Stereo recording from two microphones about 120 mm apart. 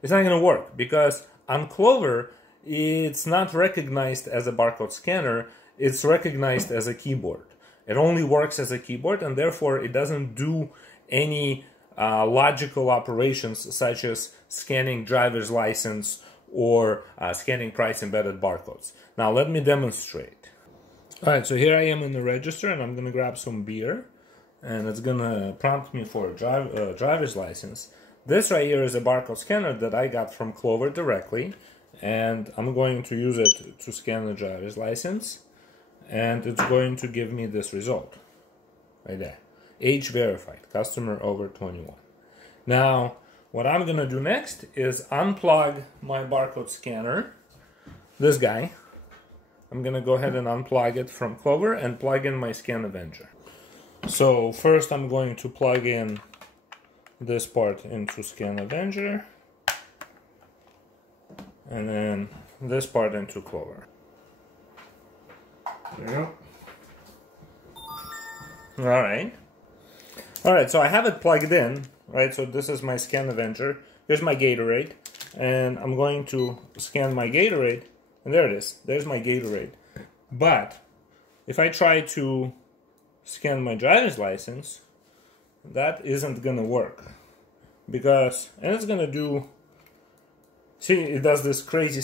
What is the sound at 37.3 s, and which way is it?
Speech, 90° left.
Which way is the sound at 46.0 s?
65° right (ahead or behind).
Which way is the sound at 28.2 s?
20° left (ahead or behind).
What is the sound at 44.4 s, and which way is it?
Speech, 10° left (ahead or behind).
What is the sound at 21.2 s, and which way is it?
Speech, 45° left (ahead or behind).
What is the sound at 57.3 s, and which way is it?
Speech, 70° left (ahead or behind).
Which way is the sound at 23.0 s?
85° left.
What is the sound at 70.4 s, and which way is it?
Speech, 25° left (ahead or behind).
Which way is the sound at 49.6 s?
15° left (ahead or behind).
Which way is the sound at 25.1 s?
75° left (ahead or behind).